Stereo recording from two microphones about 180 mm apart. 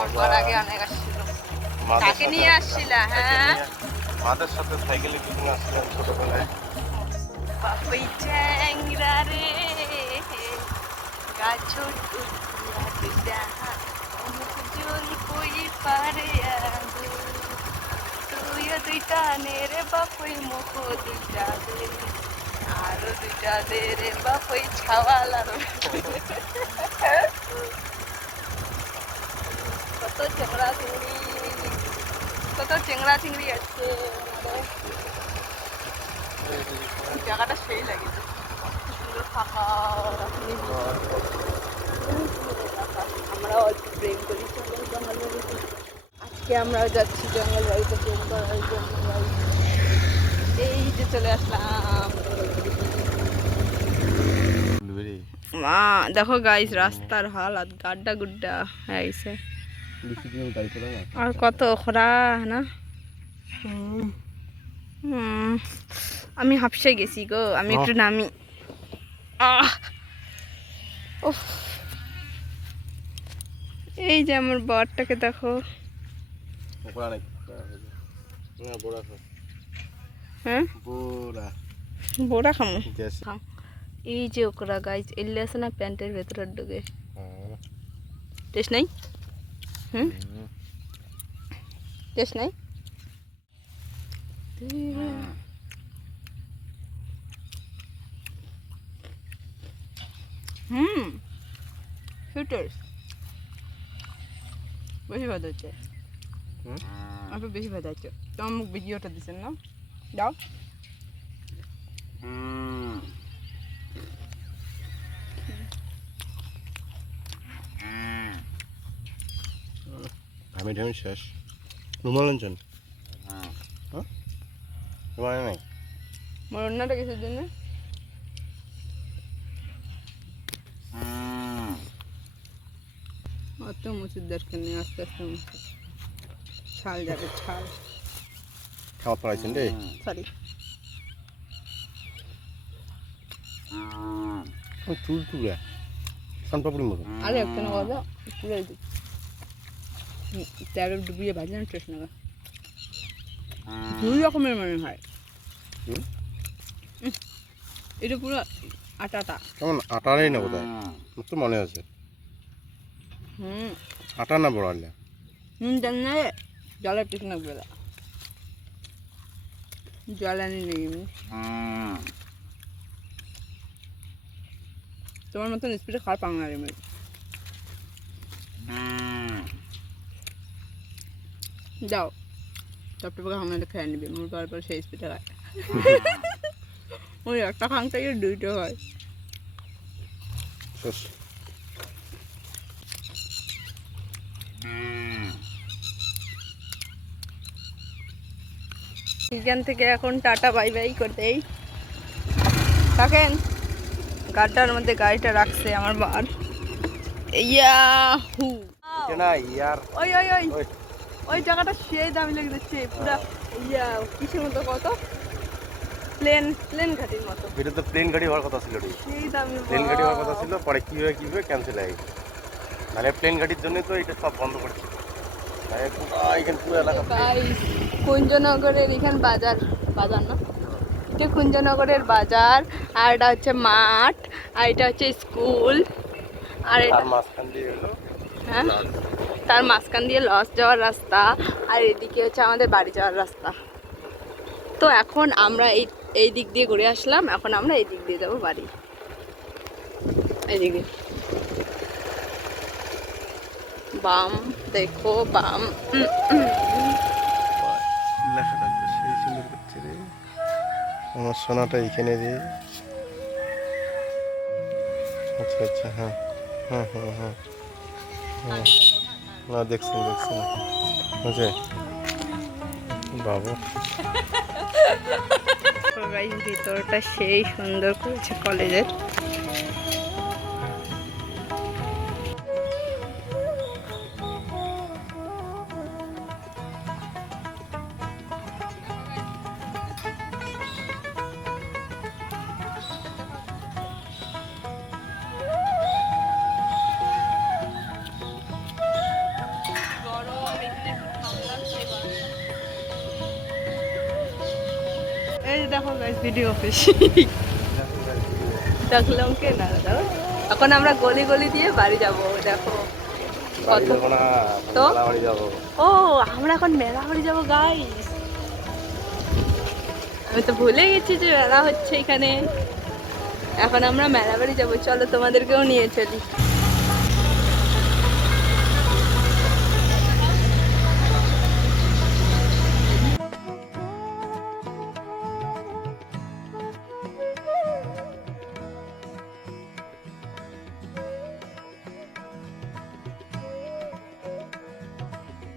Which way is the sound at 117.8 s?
50° left (ahead or behind).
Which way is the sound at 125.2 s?
20° right (ahead or behind).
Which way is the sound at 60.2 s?
60° right (ahead or behind).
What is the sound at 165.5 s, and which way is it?
Speech, 10° left (ahead or behind).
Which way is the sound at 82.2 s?
25° right (ahead or behind).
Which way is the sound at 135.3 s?
15° right (ahead or behind).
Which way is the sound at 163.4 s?
10° left (ahead or behind).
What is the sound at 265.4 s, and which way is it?
Speech, centre (ahead or behind).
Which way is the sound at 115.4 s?
5° right (ahead or behind).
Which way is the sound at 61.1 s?
Centre (ahead or behind).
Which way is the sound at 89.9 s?
15° right (ahead or behind).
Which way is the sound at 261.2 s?
Centre (ahead or behind).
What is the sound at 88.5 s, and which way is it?
Speech, centre (ahead or behind).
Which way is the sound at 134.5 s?
15° left (ahead or behind).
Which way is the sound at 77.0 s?
Centre (ahead or behind).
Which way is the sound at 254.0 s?
20° right (ahead or behind).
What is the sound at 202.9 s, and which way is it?
Speech, 15° right (ahead or behind).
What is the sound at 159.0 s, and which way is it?
Speech, 5° left (ahead or behind).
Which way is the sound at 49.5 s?
35° left (ahead or behind).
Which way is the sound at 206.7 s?
5° left (ahead or behind).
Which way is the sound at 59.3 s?
60° right (ahead or behind).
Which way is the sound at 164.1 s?
10° right (ahead or behind).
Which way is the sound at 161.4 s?
15° right (ahead or behind).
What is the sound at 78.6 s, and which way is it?
Speech, 40° right (ahead or behind).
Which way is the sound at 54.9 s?
Centre (ahead or behind).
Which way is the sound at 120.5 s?
30° right (ahead or behind).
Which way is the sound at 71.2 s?
25° right (ahead or behind).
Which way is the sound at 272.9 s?
Centre (ahead or behind).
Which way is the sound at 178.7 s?
30° right (ahead or behind).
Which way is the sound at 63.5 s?
60° right (ahead or behind).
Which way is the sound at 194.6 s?
55° right (ahead or behind).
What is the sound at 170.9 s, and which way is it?
Moo, 15° right (ahead or behind).